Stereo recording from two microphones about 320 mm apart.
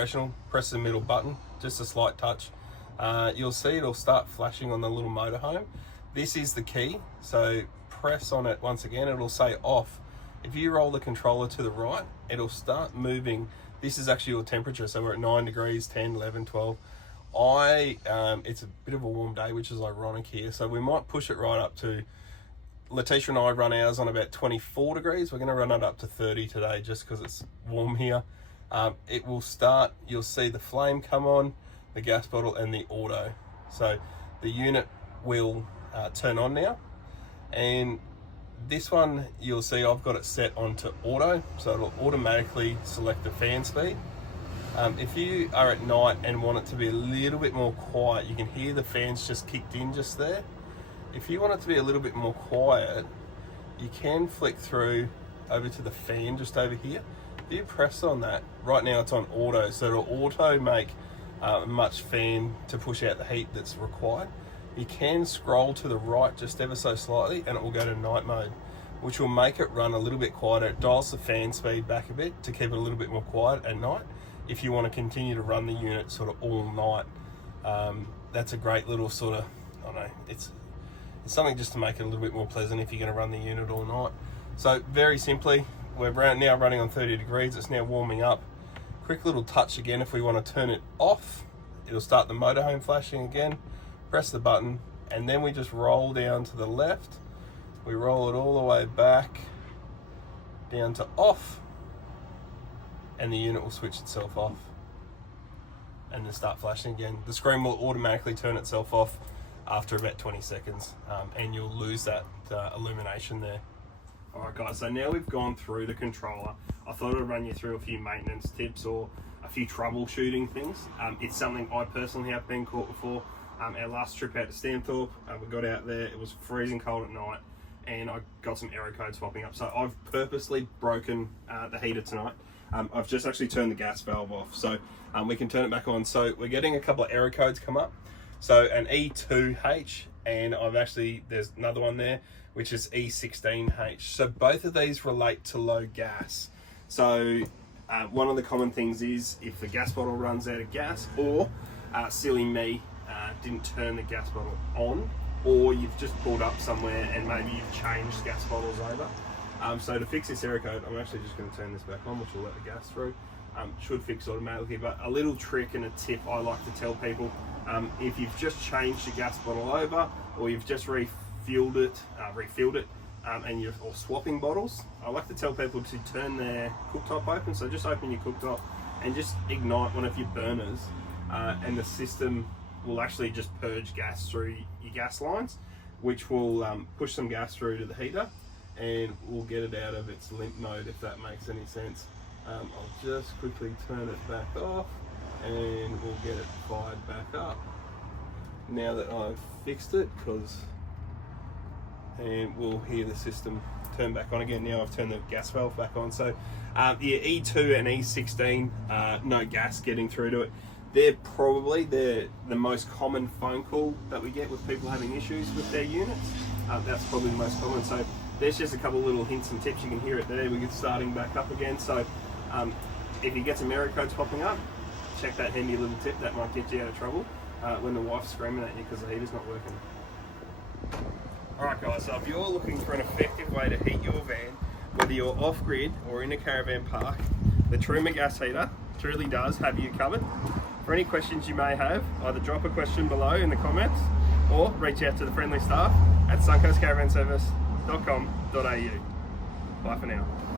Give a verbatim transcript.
Press the middle button, just a slight touch. Uh, you'll see it'll start flashing on the little motorhome. This is the key, so press on it once again, it'll say off. If you roll the controller to the right, it'll start moving. This is actually your temperature, so we're at nine degrees, ten, eleven, twelve. I, um, it's a bit of a warm day, which is ironic here, so we might push it right up to, Letitia and I run ours on about twenty-four degrees. We're gonna run it up to thirty today just because it's warm here. Um, it will start, you'll see the flame come on, the gas bottle and the auto. So the unit will uh, turn on now. And this one, you'll see I've got it set onto auto, so it'll automatically select the fan speed. Um, if you are at night and want it to be a little bit more quiet, you can hear the fans just kicked in just there. If you want it to be a little bit more quiet, you can flick through over to the fan just over here. If you press on that, right now it's on auto, so it'll auto make uh, much fan to push out the heat that's required. You can scroll to the right just ever so slightly and it will go to night mode, which will make it run a little bit quieter. It dials the fan speed back a bit to keep it a little bit more quiet at night. If you want to continue to run the unit sort of all night, um, that's a great little sort of, I don't know, it's, it's something just to make it a little bit more pleasant if you're going to run the unit all night. So very simply, we're now running on thirty degrees, it's now warming up. Quick little touch again, if we want to turn it off, it'll start the motorhome flashing again. Press the button, and then we just roll down to the left. We roll it all the way back down to off, and the unit will switch itself off and then start flashing again. The screen will automatically turn itself off after about twenty seconds, um, and you'll lose that uh, illumination there. Alright guys, so now we've gone through the controller. I thought I'd run you through a few maintenance tips or a few troubleshooting things. Um, it's something I personally have been caught before. Um, our last trip out to Stanthorpe, uh, we got out there, it was freezing cold at night, and I got some error code swapping up. So I've purposely broken uh, the heater tonight. Um, I've just actually turned the gas valve off, so um, we can turn it back on. So we're getting a couple of error codes come up. So an E two H, and I've actually, there's another one there, which is E sixteen H. So both of these relate to low gas. So uh, one of the common things is if the gas bottle runs out of gas, or uh, silly me, uh, didn't turn the gas bottle on, or you've just pulled up somewhere and maybe you've changed gas bottles over. Um, so to fix this error code, I'm actually just going to turn this back on, which will let the gas through. Um, should fix automatically, but a little trick and a tip I like to tell people, um, if you've just changed your gas bottle over, or you've just refueled it, uh, refilled it, um, and you're or swapping bottles, I like to tell people to turn their cooktop open. So just open your cooktop and just ignite one of your burners, uh, and the system will actually just purge gas through your gas lines, which will um, push some gas through to the heater, and we'll get it out of its limp mode, if that makes any sense. Um, I'll just quickly turn it back off and we'll get it fired back up now that I've fixed it, because and we'll hear the system turn back on again. Now I've turned the gas valve back on. So um, yeah, E two and E sixteen, uh, no gas getting through to it. They're probably they're the most common phone call that we get with people having issues with their units. Uh, that's probably the most common. So there's just a couple of little hints and tips. You can hear it there. We get starting back up again. So um, if you get some error codes popping up, check that handy little tip. That might get you out of trouble uh, when the wife's screaming at you because the heater's not working. Alright guys, so if you're looking for an effective way to heat your van, whether you're off-grid or in a caravan park, the Truma gas heater truly does have you covered. For any questions you may have, either drop a question below in the comments or reach out to the friendly staff at suncoast caravan service dot com dot A U. Bye for now.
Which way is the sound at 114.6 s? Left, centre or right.
Centre.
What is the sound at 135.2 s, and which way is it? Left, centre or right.
Speech, left.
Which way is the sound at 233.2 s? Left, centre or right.
Centre.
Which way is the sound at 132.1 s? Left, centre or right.
Centre.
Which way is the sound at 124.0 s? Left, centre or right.
Centre.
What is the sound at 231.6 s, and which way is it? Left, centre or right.
Speech, centre.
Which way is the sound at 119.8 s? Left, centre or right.
Centre.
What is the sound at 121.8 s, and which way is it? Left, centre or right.
Speech, centre.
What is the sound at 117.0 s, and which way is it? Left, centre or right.
Speech, centre.